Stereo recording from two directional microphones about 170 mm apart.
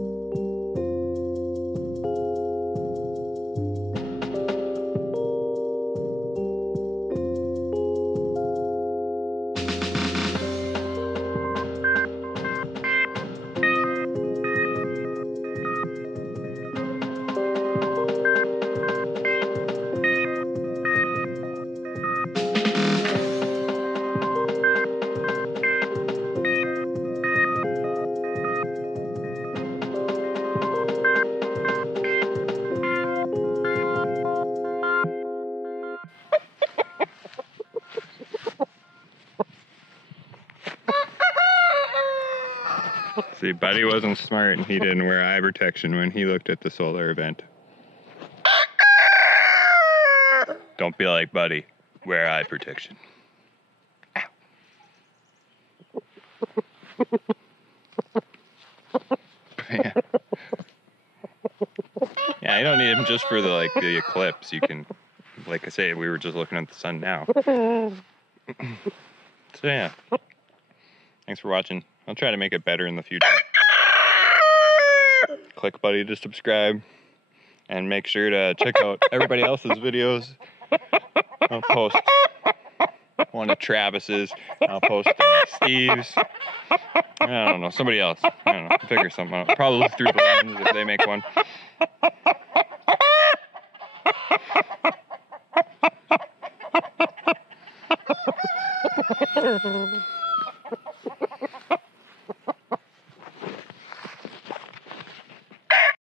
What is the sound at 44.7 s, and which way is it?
Speech, 55° left (ahead or behind).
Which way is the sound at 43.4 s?
10° right (ahead or behind).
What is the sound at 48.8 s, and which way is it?
Chicken, 20° right (ahead or behind).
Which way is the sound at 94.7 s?
20° right (ahead or behind).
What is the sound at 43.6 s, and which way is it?
Speech, 5° left (ahead or behind).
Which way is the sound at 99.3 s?
10° left (ahead or behind).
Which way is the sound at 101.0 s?
5° right (ahead or behind).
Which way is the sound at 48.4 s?
35° right (ahead or behind).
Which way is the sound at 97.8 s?
35° right (ahead or behind).